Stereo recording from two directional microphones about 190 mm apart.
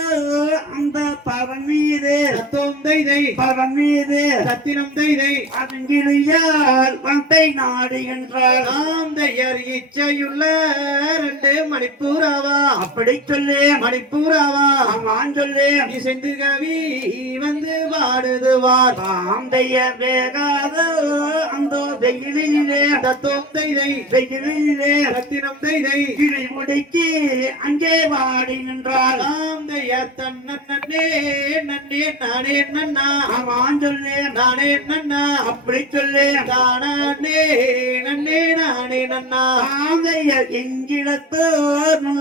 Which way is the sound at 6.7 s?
25° right (ahead or behind).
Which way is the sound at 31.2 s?
25° right (ahead or behind).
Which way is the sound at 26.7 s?
25° right (ahead or behind).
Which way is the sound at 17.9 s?
25° right (ahead or behind).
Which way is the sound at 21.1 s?
25° right (ahead or behind).